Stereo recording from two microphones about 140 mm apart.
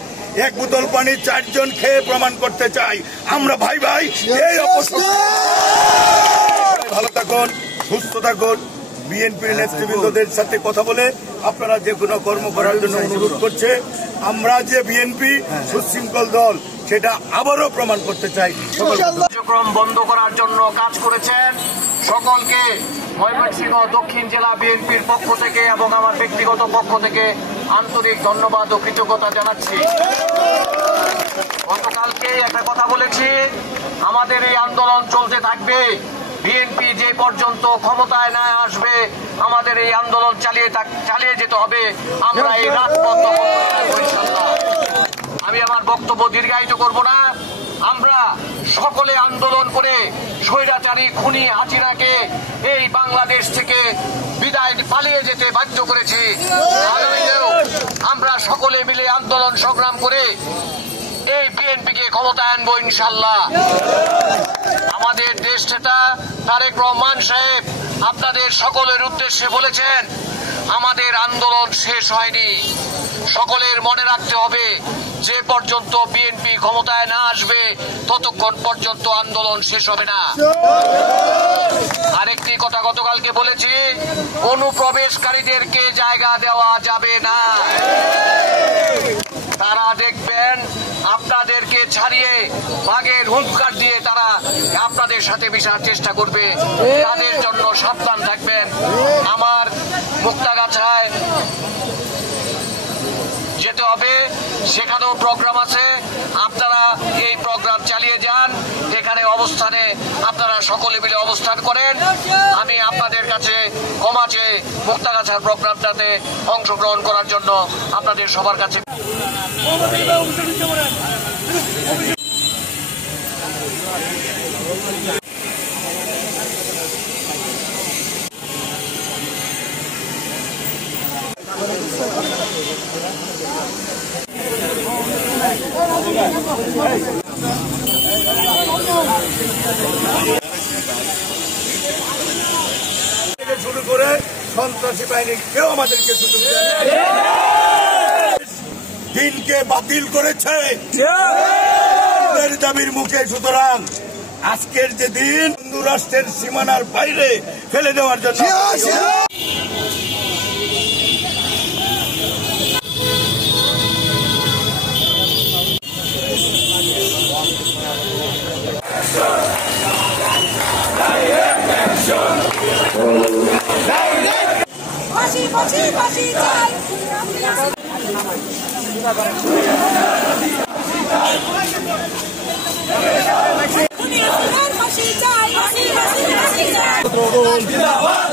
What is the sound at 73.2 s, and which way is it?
Speech, 40° right (ahead or behind).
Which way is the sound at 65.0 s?
40° right (ahead or behind).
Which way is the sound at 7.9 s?
10° right (ahead or behind).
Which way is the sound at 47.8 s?
50° right (ahead or behind).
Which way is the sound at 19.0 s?
50° right (ahead or behind).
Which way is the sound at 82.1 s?
40° right (ahead or behind).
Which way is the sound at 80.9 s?
30° left (ahead or behind).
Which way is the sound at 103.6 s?
40° right (ahead or behind).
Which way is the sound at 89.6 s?
45° right (ahead or behind).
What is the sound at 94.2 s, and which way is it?
Speech, 45° right (ahead or behind).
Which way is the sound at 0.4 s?
15° right (ahead or behind).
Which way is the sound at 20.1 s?
65° right (ahead or behind).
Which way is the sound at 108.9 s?
40° right (ahead or behind).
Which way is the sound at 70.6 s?
40° right (ahead or behind).